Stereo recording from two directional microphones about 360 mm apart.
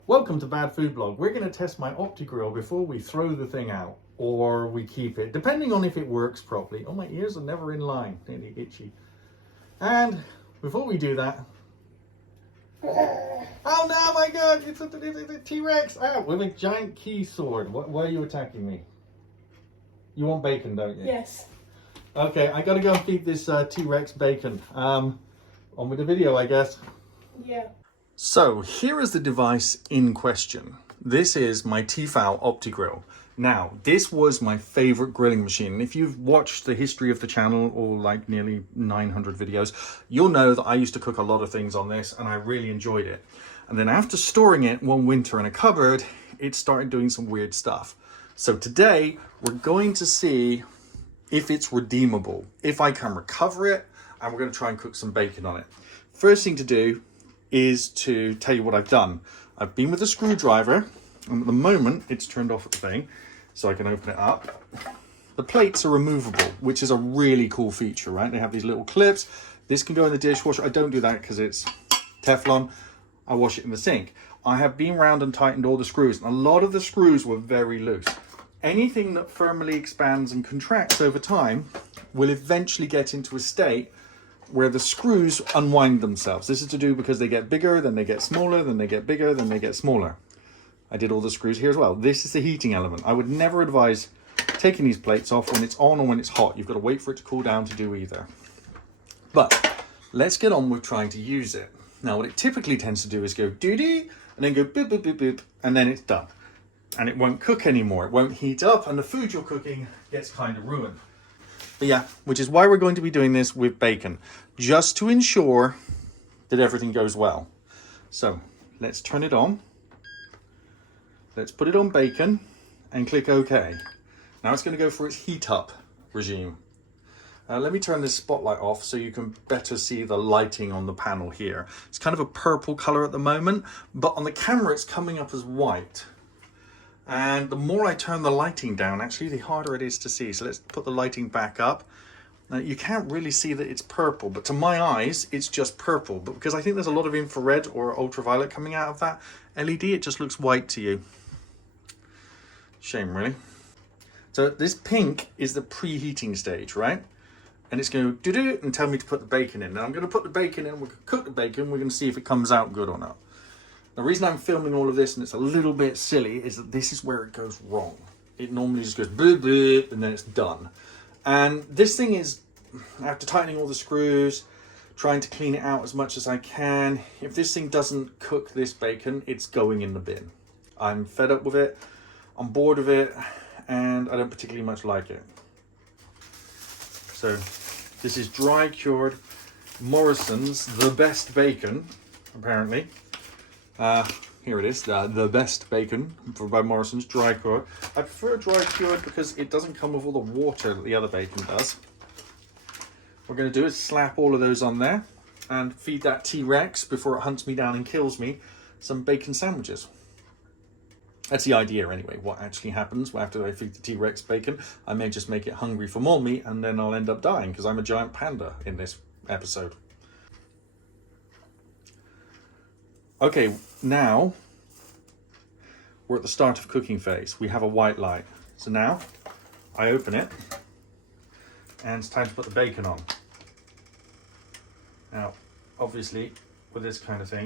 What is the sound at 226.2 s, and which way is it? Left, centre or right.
Speech, right.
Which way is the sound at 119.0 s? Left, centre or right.
Right.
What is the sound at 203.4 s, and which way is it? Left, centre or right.
Speech, right.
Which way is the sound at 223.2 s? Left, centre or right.
Centre.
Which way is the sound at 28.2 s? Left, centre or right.
Centre.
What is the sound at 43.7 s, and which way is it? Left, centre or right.
Speech, right.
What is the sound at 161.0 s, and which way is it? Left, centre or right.
Speech, centre.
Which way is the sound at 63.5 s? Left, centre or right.
Right.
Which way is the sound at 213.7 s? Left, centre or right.
Centre.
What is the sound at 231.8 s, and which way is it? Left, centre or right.
Speech, right.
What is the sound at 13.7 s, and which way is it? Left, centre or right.
Speech, centre.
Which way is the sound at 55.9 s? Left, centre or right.
Right.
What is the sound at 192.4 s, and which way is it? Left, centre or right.
Speech, right.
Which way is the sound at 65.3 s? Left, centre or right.
Right.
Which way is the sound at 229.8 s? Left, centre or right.
Right.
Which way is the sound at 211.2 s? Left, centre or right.
Centre.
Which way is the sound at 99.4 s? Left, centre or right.
Centre.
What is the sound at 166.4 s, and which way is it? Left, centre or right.
Speech, right.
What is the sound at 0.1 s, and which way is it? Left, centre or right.
Speech, centre.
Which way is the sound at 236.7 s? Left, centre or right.
Right.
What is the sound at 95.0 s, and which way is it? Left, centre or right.
Speech, right.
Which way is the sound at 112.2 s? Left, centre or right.
Centre.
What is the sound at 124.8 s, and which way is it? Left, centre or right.
Speech, right.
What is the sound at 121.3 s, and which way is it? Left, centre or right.
Speech, right.